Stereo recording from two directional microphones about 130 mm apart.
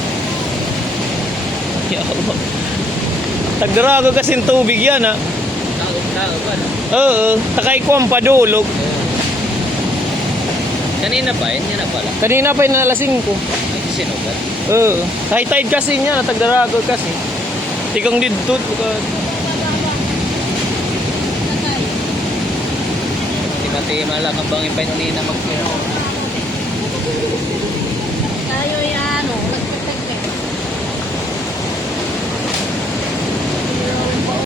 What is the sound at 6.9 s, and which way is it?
Speech, 15° right (ahead or behind).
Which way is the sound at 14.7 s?
20° right (ahead or behind).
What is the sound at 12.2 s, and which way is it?
Speech, 20° right (ahead or behind).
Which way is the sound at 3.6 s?
15° right (ahead or behind).